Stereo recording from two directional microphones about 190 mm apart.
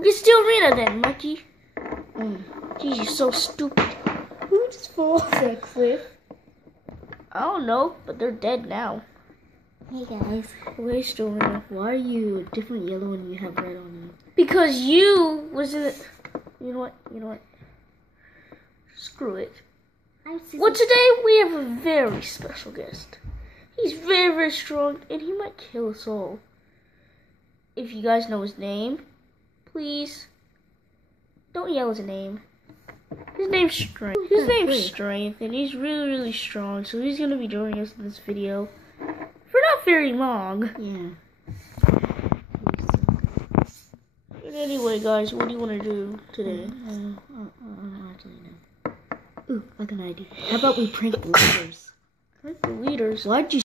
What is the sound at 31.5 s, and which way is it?
A woman's voice, centre (ahead or behind).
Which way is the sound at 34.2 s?
30° right (ahead or behind).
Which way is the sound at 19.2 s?
5° right (ahead or behind).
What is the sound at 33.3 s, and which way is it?
A woman's voice, centre (ahead or behind).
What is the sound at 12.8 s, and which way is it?
Speech, 60° right (ahead or behind).